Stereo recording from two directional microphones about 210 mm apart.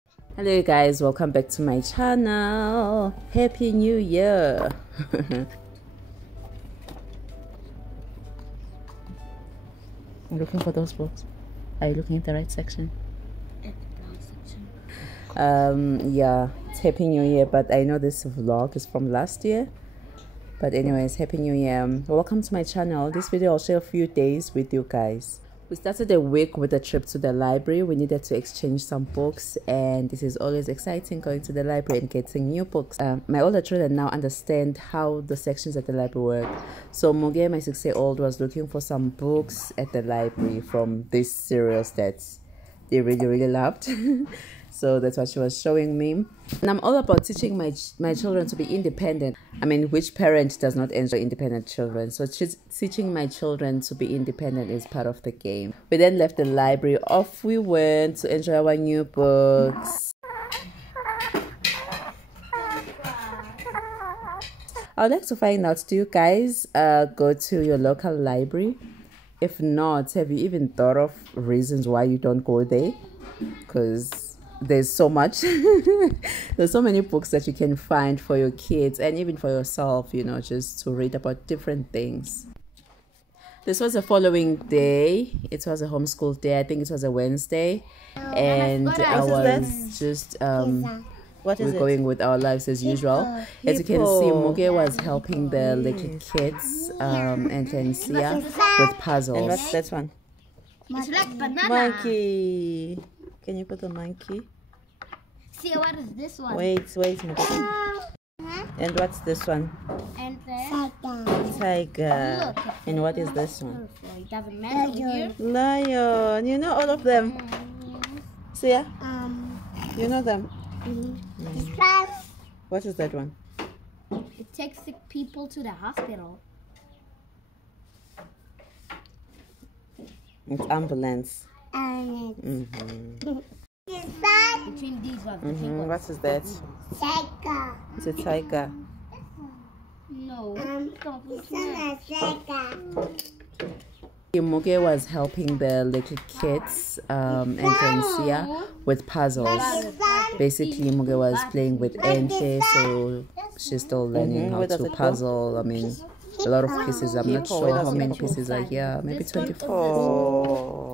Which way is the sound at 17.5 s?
15° right (ahead or behind).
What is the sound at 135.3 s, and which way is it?
Speech, 30° left (ahead or behind).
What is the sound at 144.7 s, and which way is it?
Speech, 15° left (ahead or behind).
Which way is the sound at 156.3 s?
20° left (ahead or behind).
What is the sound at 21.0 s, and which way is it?
Speech, 10° right (ahead or behind).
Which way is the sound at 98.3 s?
15° left (ahead or behind).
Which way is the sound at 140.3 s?
20° left (ahead or behind).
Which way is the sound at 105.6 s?
55° left (ahead or behind).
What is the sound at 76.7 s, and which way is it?
Speech, 15° right (ahead or behind).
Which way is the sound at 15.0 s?
15° right (ahead or behind).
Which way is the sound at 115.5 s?
Centre (ahead or behind).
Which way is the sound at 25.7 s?
15° right (ahead or behind).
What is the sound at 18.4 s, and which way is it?
Music, centre (ahead or behind).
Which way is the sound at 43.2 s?
5° left (ahead or behind).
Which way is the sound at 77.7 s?
10° right (ahead or behind).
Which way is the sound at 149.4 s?
20° left (ahead or behind).